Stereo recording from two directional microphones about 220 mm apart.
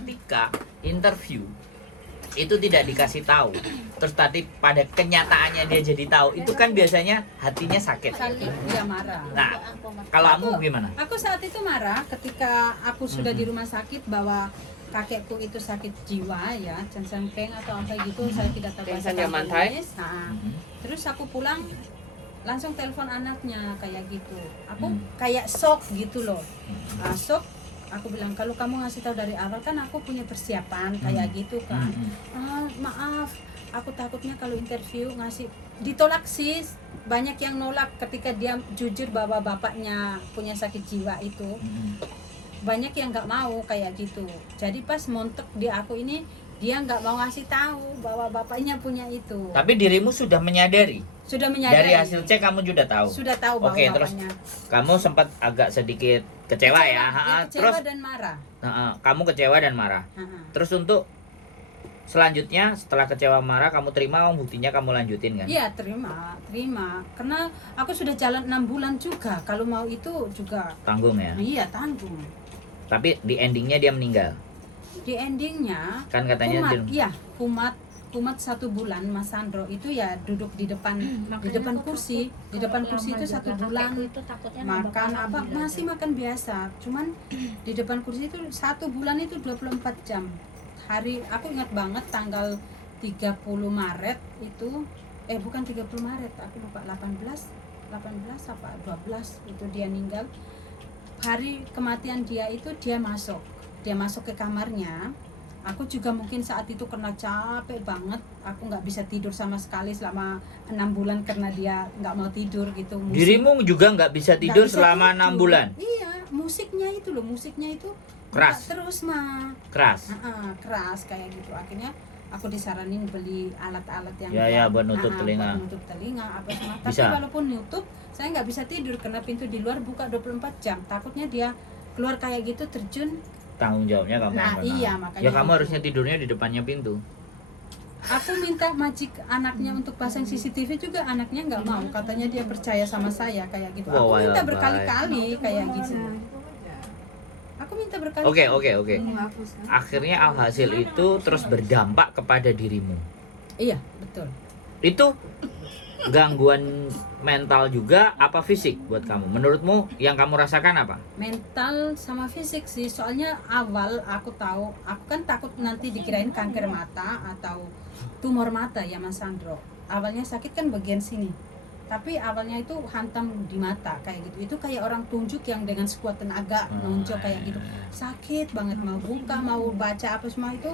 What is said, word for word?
Ketika interview itu tidak dikasih tahu, terus tadi pada kenyataannya dia jadi tahu, itu kan biasanya hatinya sakit. Sakit, dia marah. Nah, kalau kamu gimana? Aku saat itu marah ketika aku sudah mm-hmm. di rumah sakit bahwa kakekku itu sakit jiwa ya, Cengkeng atau apa gitu, mm-hmm. saya tidak tahu bahasa Inggris. Nah, mm-hmm. terus aku pulang langsung telepon anaknya kayak gitu. Aku mm-hmm. kayak shock gitu loh. Uh, shock. Aku bilang, kalau kamu ngasih tahu dari awal kan aku punya persiapan kayak hmm. gitu kan. Hmm. Ah, maaf, aku takutnya kalau interview ngasih ditolak sih. Banyak yang nolak ketika dia jujur bahwa bapaknya punya sakit jiwa itu. Hmm. Banyak yang nggak mau kayak gitu. Jadi pas montek di aku ini, dia nggak mau ngasih tahu bahwa bapaknya punya itu. Tapi dirimu sudah menyadari? Sudah menyadari. Dari hasil cek kamu sudah tahu? Sudah tahu bahwa Oke, bapaknya. Terus kamu sempat agak sedikit kecewa, kecewa ya? Ha, kecewa terus, dan marah. Uh, kamu kecewa dan marah. Uh-huh. Terus untuk selanjutnya setelah kecewa marah kamu terima uang buktinya, kamu lanjutin kan? Iya terima, terima. Karena aku sudah jalan enam bulan juga. Kalau mau itu juga tanggung ya? Iya tanggung. Tapi di endingnya dia meninggal? Di endingnya kan katanya kumat, iya kumat kumat satu bulan Mas Sandro itu ya duduk di depan hmm, di depan kursi di depan kursi itu satu bulan itu makan apa masih makan biasa, cuman di depan kursi itu satu bulan itu dua puluh empat jam. Hari aku ingat banget tanggal tiga puluh Maret itu eh bukan tiga puluh Maret, aku lupa delapan belas apa dua belas itu dia meninggal. Hari kematian dia itu dia masuk dia masuk ke kamarnya. Aku juga mungkin saat itu karena capek banget, aku nggak bisa tidur sama sekali selama enam bulan karena dia nggak mau tidur gitu. Musik. Dirimu juga nggak bisa tidur gak bisa selama enam bulan? Iya, musiknya itu loh, musiknya itu keras terus mah. Keras? Uh-uh, keras kayak gitu. Akhirnya aku disaranin beli alat-alat yang ya, ya, buat nutup uh, telinga, buat nutup telinga apa semua. Tapi walaupun nutup, saya nggak bisa tidur karena pintu di luar buka dua puluh empat jam. Takutnya dia keluar kayak gitu terjun. Tanggung jawabnya kamu. Nah, iya, makanya ya kamu itu. Harusnya tidurnya di depannya pintu. Aku minta majik anaknya untuk pasang C C T V juga, anaknya nggak mau, katanya dia percaya sama saya kayak gitu. Aku wow, minta berkali-kali kayak gitu. Aku minta berkali-kali. Oke oke oke. Akhirnya alhasil itu terus berdampak kepada dirimu. Iya betul. Itu gangguan mental juga apa fisik buat kamu? Menurutmu yang kamu rasakan apa? Mental sama fisik sih. Soalnya awal aku tahu, aku kan takut nanti dikirain kanker mata atau tumor mata ya Mas Sandro. Awalnya sakit kan bagian sini. Tapi awalnya itu hantam di mata kayak gitu. Itu kayak orang tunjuk yang dengan sekuat tenaga nonjok kayak gitu. Sakit banget, mau buka, mau baca apa semua itu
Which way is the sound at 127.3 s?
15° left (ahead or behind).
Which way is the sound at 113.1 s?
45° left (ahead or behind).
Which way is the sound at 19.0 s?
Centre (ahead or behind).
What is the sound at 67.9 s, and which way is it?
A woman's voice, 15° left (ahead or behind).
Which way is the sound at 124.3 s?
45° left (ahead or behind).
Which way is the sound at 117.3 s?
15° left (ahead or behind).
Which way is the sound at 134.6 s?
45° left (ahead or behind).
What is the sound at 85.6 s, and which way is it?
A woman's voice, 15° left (ahead or behind).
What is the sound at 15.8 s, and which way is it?
A woman's voice, 20° left (ahead or behind).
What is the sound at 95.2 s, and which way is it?
A woman's voice, 15° left (ahead or behind).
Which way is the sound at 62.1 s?
45° left (ahead or behind).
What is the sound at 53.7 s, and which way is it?
Speech, 45° left (ahead or behind).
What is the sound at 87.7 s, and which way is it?
A woman's voice, 15° left (ahead or behind).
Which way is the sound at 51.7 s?
35° left (ahead or behind).